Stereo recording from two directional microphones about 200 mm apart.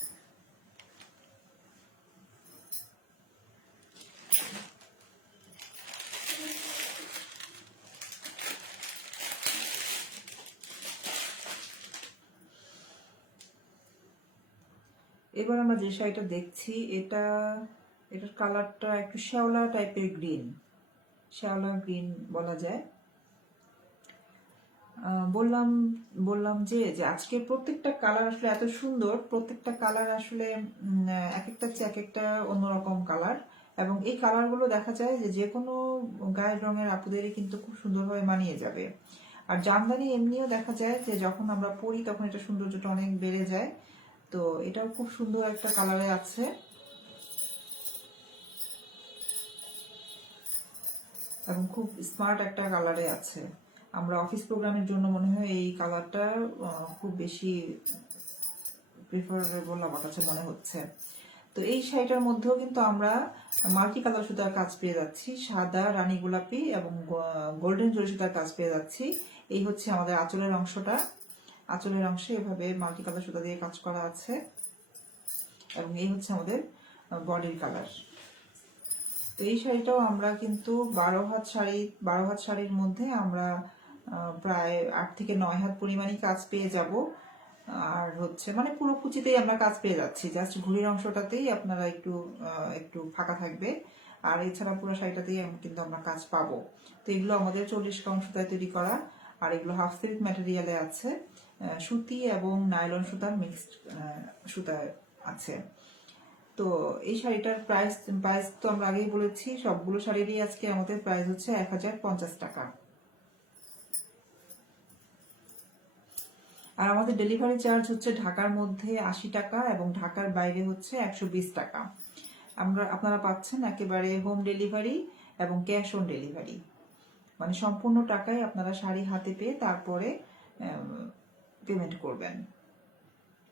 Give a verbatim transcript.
এবার আমরা যে শাড়িটা দেখছি এটা এটার কালারটা একটু শ্যাওলা টাইপের গ্রিন, শ্যাওলা গ্রিন বলা যায়। বললাম বললাম যে যে আজকে প্রত্যেকটা কালার আসলে এত সুন্দর, প্রত্যেকটা কালার আসলে এক একটা এক একটা অন্যরকম কালার, এবং এই কালারগুলো দেখা যায় যে যে কোনো গায়ের রঙের আপুদেরই কিন্তু খুব সুন্দরভাবে মানিয়ে যাবে। আর জামদানি এমনিও দেখা যায় যে যখন আমরা পরি তখন এটা সৌন্দর্যটা অনেক বেড়ে যায়। তো এটাও খুব সুন্দর একটা কালারে আছে। এবং খুব স্মার্ট একটা কালারে আছে। আমরা অফিস প্রোগ্রামের জন্য মনে হয় এই কালারটা খুব বেশি প্রিফারেবল আমার কাছে মনে হচ্ছে। তো এই শাড়িটার মধ্যেও কিন্তু আমরা মাল্টি কালার সুতার কাজ পেয়ে যাচ্ছি, সাদা, রানী গোলাপি এবং গোল্ডেন জরি সুতার কাজ পেয়ে যাচ্ছি। এই হচ্ছে আমাদের আঁচলের অংশটা। আঁচলের অংশে এভাবে মাল্টি কালার সুতা দিয়ে কাজ করা আছে, এবং এই হচ্ছে আমাদের বডির কালার। তো এই শাড়িটাও আমরা কিন্তু বারো হাত শাড়ি বারো হাত শাড়ির মধ্যে আমরা প্রায় আট থেকে নয় হাত পরিমাণই কাজ পেয়ে যাব। আর হচ্ছে মানে পুরো কুচিতেই আমরা কাজ পেয়ে যাচ্ছি, জাস্ট ঘুড়ির অংশটাতেই আপনারা একটু একটু ফাঁকা থাকবে, আর এছাড়া পুরো শাড়িটাতেই কিন্তু আমরা কাজ পাবো। তো এগুলো আমাদের চল্লিশ কাউন্ট সুতায় তৈরি করা, আর এগুলো হাফ সিল্ক ম্যাটেরিয়ালে আছে, সুতি এবং নাইলন সুতার মিক্সড সুতায় আছে। তো এই শাড়িটার প্রাইস প্রাইস তো আমরা আগেই বলেছি, সবগুলো শাড়িরই আজকে আমাদের প্রাইস হচ্ছে এক হাজার পঞ্চাশ টাকা। আর আমাদের ডেলিভারি চার্জ হচ্ছে ঢাকার মধ্যে আশি টাকা এবং ঢাকার বাইরে হচ্ছে একশো বিশ টাকা। আমরা আপনারা পাচ্ছেন একেবারে হোম ডেলিভারি এবং ক্যাশ অন ডেলিভারি, মানে সম্পূর্ণ টাকায় আপনারা শাড়ি হাতে পেয়ে তারপরে পেমেন্ট করবেন।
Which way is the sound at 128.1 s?
30° right (ahead or behind).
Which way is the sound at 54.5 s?
25° right (ahead or behind).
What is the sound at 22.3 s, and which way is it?
Speech, 30° right (ahead or behind).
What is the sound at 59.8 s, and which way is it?
Speech, 30° right (ahead or behind).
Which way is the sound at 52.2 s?
30° right (ahead or behind).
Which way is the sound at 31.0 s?
25° right (ahead or behind).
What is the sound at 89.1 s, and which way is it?
Speech, 30° right (ahead or behind).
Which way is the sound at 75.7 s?
30° right (ahead or behind).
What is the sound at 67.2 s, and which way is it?
Speech, 30° right (ahead or behind).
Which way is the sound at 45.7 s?
30° right (ahead or behind).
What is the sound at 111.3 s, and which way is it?
Speech, 30° right (ahead or behind).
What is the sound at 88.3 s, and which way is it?
Speech, 30° right (ahead or behind).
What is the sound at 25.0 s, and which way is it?
Speech, 30° right (ahead or behind).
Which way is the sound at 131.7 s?
30° right (ahead or behind).